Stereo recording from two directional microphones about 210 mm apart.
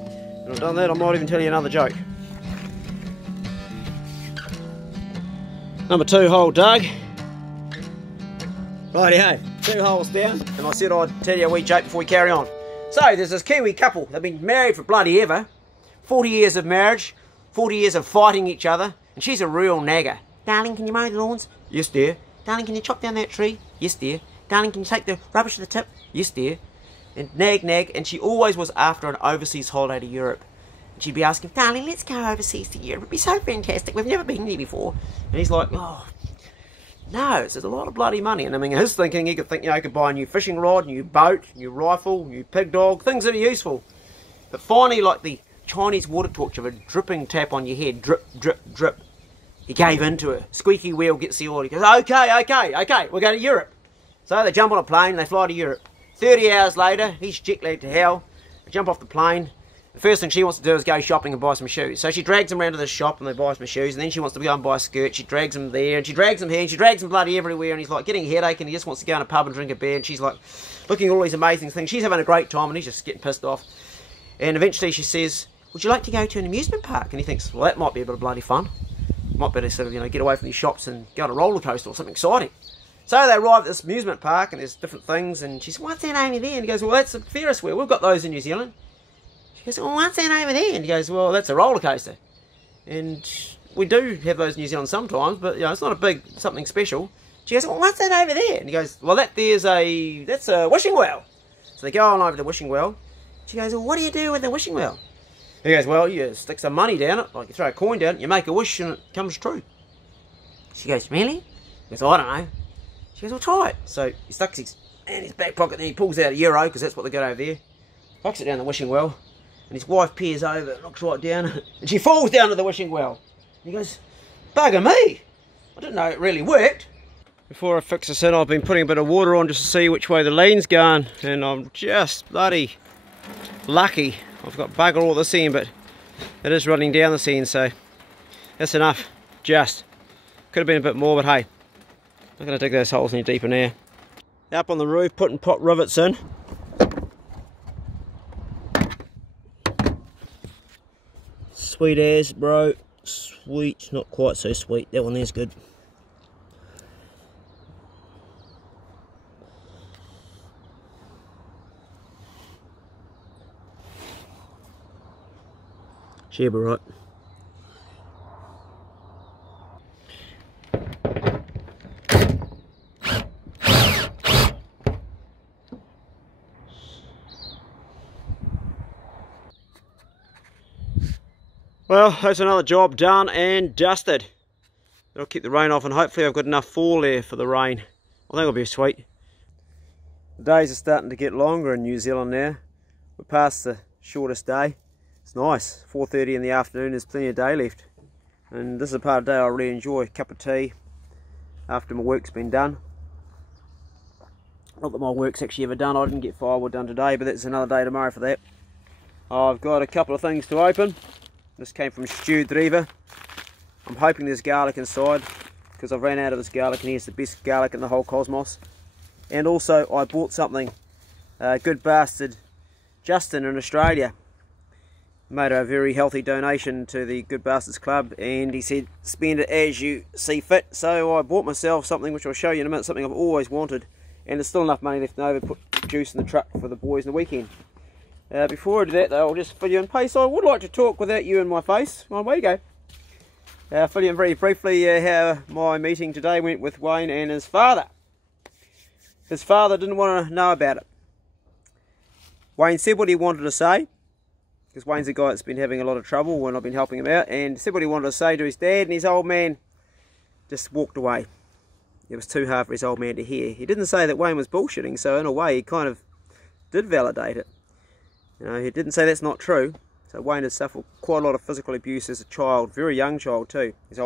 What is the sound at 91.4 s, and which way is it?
A woman's voice, 5° right (ahead or behind).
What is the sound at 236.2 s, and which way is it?
Speech, centre (ahead or behind).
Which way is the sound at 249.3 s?
Centre (ahead or behind).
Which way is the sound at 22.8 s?
Centre (ahead or behind).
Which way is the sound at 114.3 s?
10° right (ahead or behind).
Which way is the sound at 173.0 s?
20° right (ahead or behind).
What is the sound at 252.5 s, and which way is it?
Speech, centre (ahead or behind).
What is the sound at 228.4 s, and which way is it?
Speech, centre (ahead or behind).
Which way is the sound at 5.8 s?
Centre (ahead or behind).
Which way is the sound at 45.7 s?
10° right (ahead or behind).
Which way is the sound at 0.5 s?
Centre (ahead or behind).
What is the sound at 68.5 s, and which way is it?
Speech, 5° right (ahead or behind).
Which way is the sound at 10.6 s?
15° right (ahead or behind).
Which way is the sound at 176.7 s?
Centre (ahead or behind).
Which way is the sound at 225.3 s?
Centre (ahead or behind).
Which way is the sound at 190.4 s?
5° right (ahead or behind).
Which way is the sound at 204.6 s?
5° left (ahead or behind).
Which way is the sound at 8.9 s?
35° right (ahead or behind).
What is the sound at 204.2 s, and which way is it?
Chewing, 5° right (ahead or behind).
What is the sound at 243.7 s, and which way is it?
Speech, 5° right (ahead or behind).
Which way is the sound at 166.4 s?
5° right (ahead or behind).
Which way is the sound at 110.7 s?
10° right (ahead or behind).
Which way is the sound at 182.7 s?
5° left (ahead or behind).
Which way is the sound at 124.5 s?
5° right (ahead or behind).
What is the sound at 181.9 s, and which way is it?
A man's voice, centre (ahead or behind).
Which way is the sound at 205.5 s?
5° left (ahead or behind).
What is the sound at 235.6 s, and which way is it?
Keys jangling, 20° left (ahead or behind).